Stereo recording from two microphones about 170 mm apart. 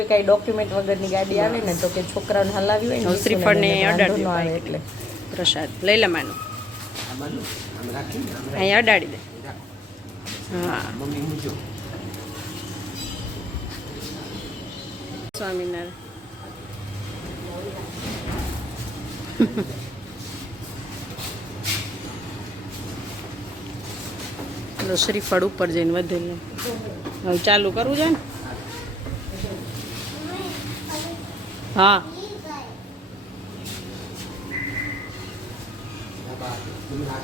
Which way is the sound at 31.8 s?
35° right (ahead or behind).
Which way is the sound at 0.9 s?
15° left (ahead or behind).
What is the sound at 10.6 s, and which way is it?
A woman's voice, centre (ahead or behind).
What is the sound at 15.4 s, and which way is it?
Speech, 20° right (ahead or behind).